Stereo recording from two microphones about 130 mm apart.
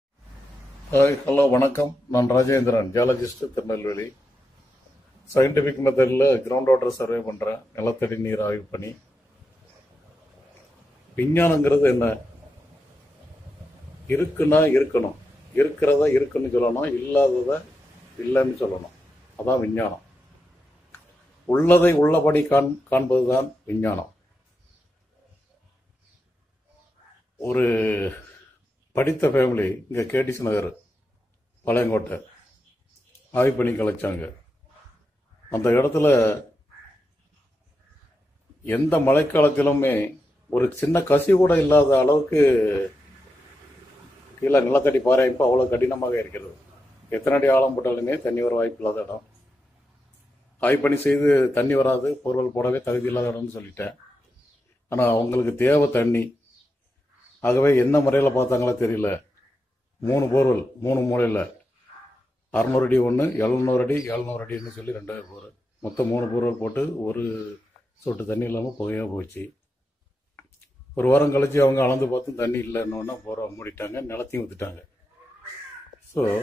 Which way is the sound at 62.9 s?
20° left (ahead or behind).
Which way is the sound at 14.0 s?
15° left (ahead or behind).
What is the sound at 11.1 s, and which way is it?
A man's voice, 15° left (ahead or behind).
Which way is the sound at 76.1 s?
20° left (ahead or behind).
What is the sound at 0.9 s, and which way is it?
A man's voice, 15° left (ahead or behind).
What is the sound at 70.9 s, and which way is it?
A man's voice, 15° left (ahead or behind).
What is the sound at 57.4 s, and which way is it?
A man's voice, 20° left (ahead or behind).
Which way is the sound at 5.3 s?
20° left (ahead or behind).